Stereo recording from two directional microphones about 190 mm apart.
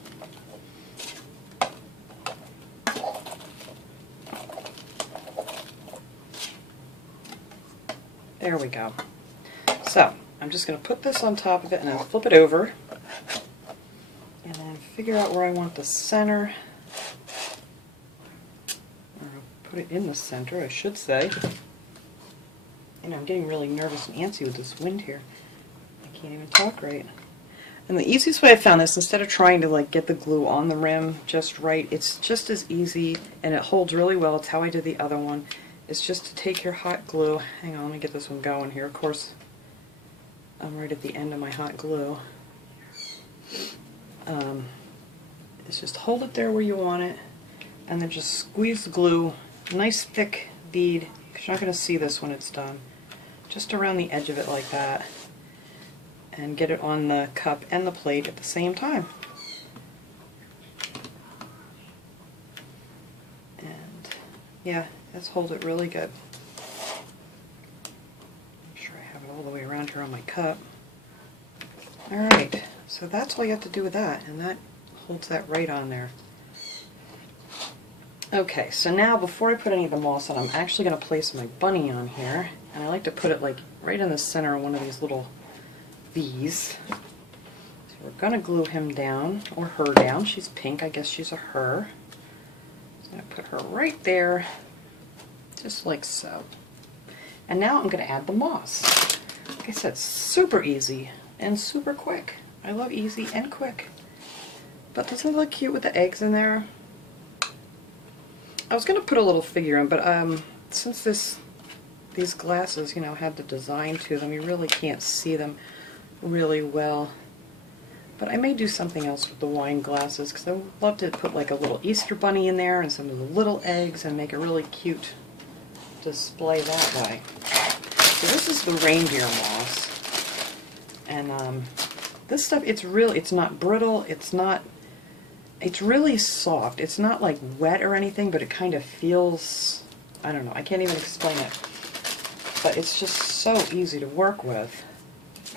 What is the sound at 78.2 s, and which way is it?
Speech, 45° left (ahead or behind).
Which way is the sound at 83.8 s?
50° left (ahead or behind).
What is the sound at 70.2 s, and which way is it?
Speech, 45° left (ahead or behind).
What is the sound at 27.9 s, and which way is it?
Speech, 50° left (ahead or behind).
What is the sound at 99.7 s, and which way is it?
Speech, 45° left (ahead or behind).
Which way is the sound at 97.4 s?
45° left (ahead or behind).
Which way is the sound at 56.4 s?
50° left (ahead or behind).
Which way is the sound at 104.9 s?
50° left (ahead or behind).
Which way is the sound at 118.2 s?
50° left (ahead or behind).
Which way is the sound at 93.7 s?
50° left (ahead or behind).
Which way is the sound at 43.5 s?
50° left (ahead or behind).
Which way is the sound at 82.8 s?
50° left (ahead or behind).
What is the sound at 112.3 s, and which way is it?
Speech, 50° left (ahead or behind).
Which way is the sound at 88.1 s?
45° left (ahead or behind).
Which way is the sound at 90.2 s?
50° left (ahead or behind).